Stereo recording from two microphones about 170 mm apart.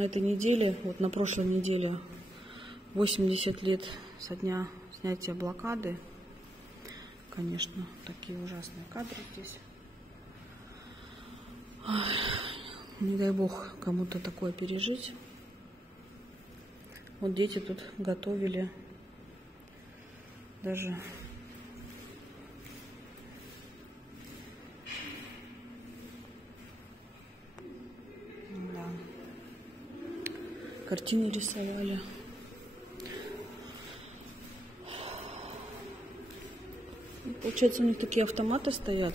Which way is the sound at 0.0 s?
40° right (ahead or behind).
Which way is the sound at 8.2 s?
20° right (ahead or behind).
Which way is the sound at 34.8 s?
35° right (ahead or behind).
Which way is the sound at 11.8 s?
35° right (ahead or behind).